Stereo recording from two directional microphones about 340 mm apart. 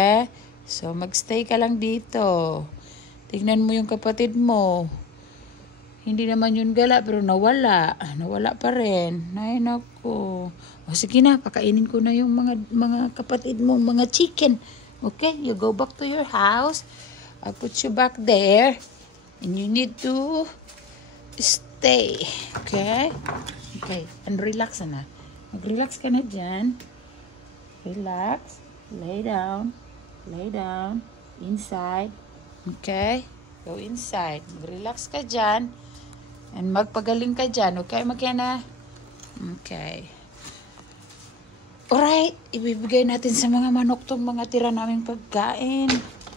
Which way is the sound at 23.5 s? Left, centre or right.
Centre.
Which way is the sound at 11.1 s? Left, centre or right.
Left.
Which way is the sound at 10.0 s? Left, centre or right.
Centre.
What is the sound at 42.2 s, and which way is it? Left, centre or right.
A woman's voice, left.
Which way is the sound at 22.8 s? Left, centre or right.
Centre.